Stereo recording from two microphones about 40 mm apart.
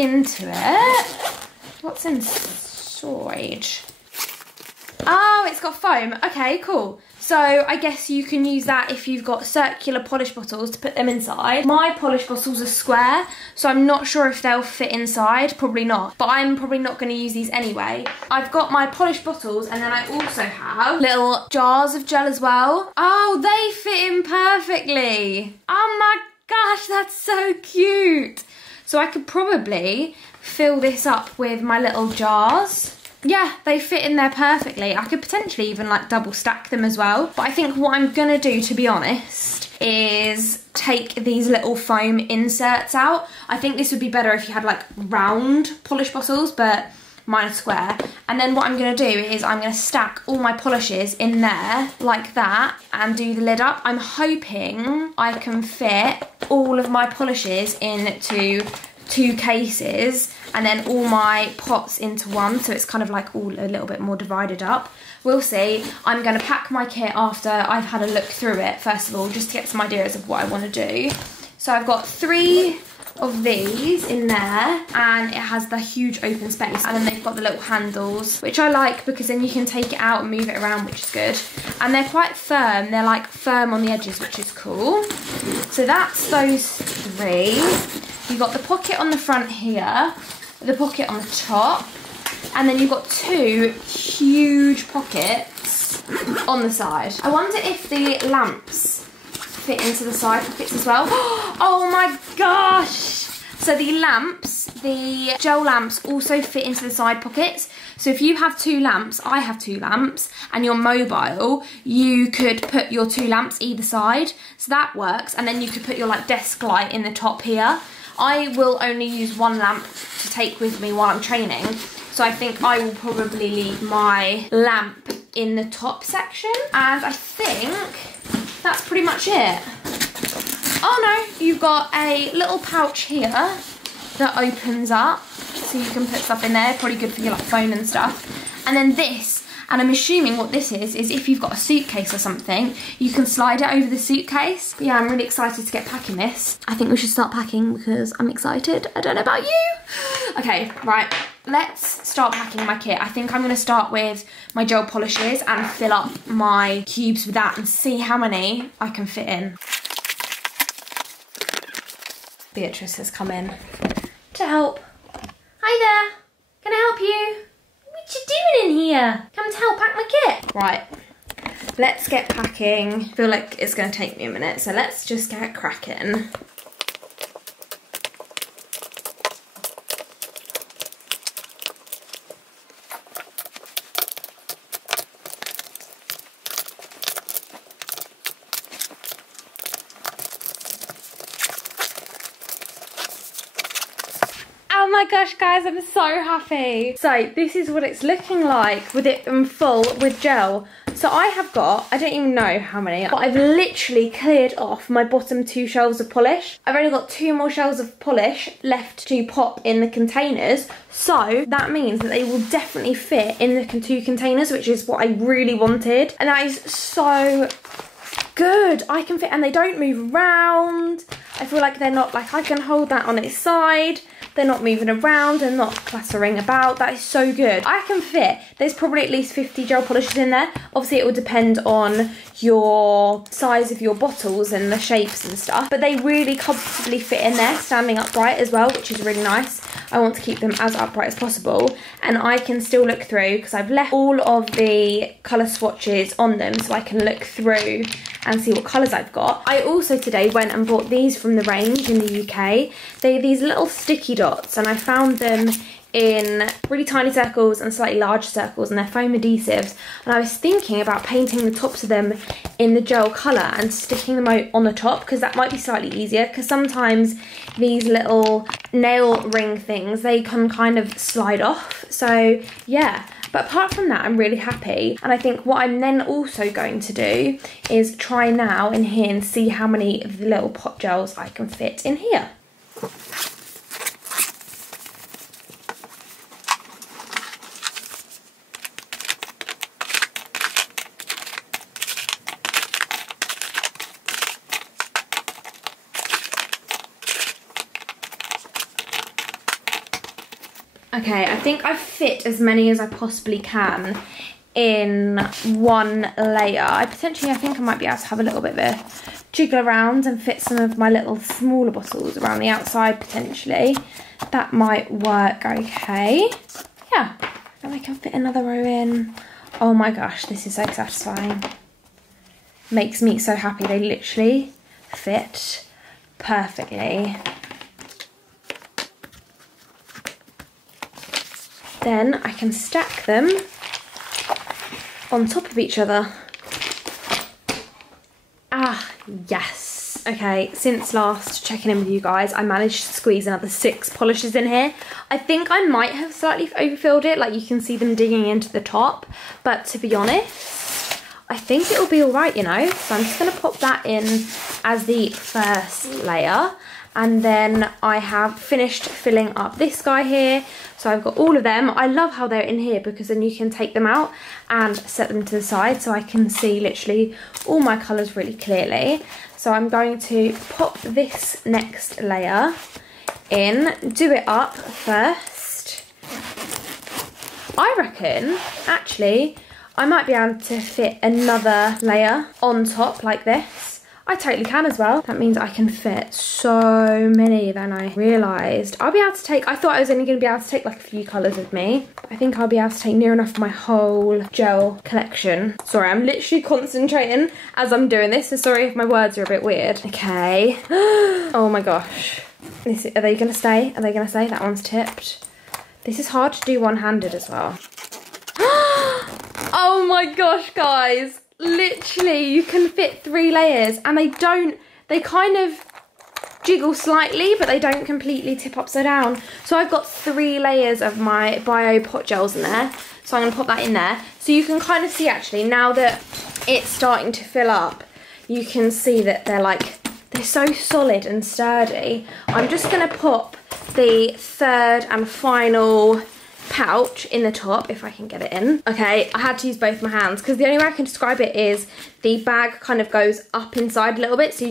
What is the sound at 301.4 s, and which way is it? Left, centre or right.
Speech, centre.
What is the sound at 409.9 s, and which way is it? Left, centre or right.
A woman's voice, left.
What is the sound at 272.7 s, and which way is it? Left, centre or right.
Speech, left.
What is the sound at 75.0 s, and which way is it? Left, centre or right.
A woman's voice, left.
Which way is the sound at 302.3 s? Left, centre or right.
Centre.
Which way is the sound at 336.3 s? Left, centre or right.
Centre.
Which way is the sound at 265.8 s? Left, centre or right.
Centre.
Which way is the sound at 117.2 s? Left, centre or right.
Centre.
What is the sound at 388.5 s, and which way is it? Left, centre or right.
Speech, centre.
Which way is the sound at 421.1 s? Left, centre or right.
Centre.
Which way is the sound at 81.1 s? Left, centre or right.
Left.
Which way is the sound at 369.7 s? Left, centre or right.
Centre.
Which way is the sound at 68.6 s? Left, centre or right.
Left.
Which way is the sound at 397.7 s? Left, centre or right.
Left.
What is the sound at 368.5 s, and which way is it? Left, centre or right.
Speech, centre.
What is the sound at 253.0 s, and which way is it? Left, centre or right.
Speech, centre.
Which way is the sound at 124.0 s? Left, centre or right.
Left.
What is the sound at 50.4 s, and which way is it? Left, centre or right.
Speech, left.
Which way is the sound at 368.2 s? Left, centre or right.
Centre.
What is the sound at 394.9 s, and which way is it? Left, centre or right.
A woman's voice, left.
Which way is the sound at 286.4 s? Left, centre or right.
Centre.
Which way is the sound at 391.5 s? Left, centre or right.
Left.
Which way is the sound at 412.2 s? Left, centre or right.
Centre.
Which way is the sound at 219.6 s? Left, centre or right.
Left.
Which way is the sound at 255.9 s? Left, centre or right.
Centre.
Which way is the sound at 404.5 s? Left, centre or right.
Left.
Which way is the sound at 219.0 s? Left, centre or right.
Left.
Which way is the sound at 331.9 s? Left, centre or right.
Centre.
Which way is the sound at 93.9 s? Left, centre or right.
Left.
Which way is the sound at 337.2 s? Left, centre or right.
Centre.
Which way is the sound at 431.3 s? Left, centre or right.
Centre.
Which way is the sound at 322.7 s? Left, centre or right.
Centre.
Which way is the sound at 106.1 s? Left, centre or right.
Left.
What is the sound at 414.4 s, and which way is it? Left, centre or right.
Speech, centre.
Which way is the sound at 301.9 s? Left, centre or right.
Right.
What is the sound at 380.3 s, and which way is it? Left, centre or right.
Speech, centre.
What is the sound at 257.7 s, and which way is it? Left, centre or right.
Speech, centre.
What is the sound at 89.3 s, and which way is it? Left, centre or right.
A woman's voice, centre.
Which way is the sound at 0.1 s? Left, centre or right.
Left.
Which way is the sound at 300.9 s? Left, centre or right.
Centre.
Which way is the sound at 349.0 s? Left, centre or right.
Centre.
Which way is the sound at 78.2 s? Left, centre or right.
Left.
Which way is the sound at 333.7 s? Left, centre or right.
Centre.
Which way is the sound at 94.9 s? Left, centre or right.
Centre.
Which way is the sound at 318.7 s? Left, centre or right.
Centre.